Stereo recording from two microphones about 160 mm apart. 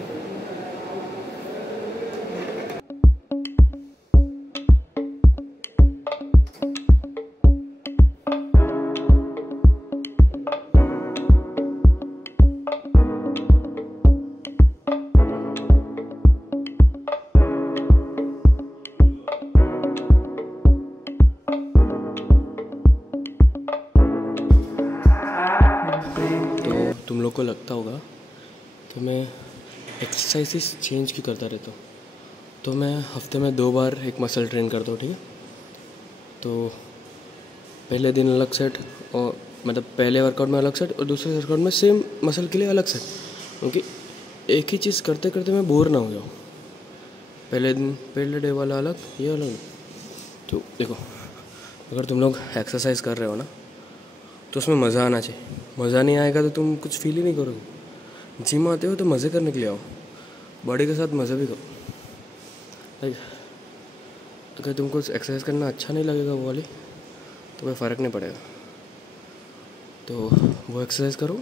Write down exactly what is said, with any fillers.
तुम लोग को लगता होगा कि मैं एक्सरसाइजेस चेंज क्यों करता रहता हूँ। तो मैं हफ्ते में दो बार एक मसल ट्रेन करता हूँ, ठीक है। तो पहले दिन अलग सेट, और मतलब पहले वर्कआउट में अलग सेट और दूसरे वर्कआउट में सेम मसल के लिए अलग सेट, क्योंकि एक ही चीज़ करते करते मैं बोर ना हो जाऊँ। पहले दिन पहले डे वाला अलग, ये अलग। तो देखो, अगर तुम लोग एक्सरसाइज कर रहे हो ना तो उसमें मज़ा आना चाहिए। मज़ा नहीं आएगा तो तुम कुछ फील ही नहीं करोगे। जिम आते हो तो मज़े करने के लिए आओ, बॉडी के साथ मज़े भी करो। लाइक अगर तुमको एक्सरसाइज करना अच्छा नहीं लगेगा वो वाली, तो कोई फ़र्क नहीं पड़ेगा। तो वो एक्सरसाइज करो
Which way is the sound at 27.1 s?
25° left (ahead or behind).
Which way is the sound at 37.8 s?
40° left (ahead or behind).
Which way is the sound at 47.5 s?
30° left (ahead or behind).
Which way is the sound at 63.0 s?
35° left (ahead or behind).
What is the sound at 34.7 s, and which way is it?
Speech, 40° left (ahead or behind).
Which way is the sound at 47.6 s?
25° left (ahead or behind).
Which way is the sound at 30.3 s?
35° left (ahead or behind).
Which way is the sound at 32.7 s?
35° left (ahead or behind).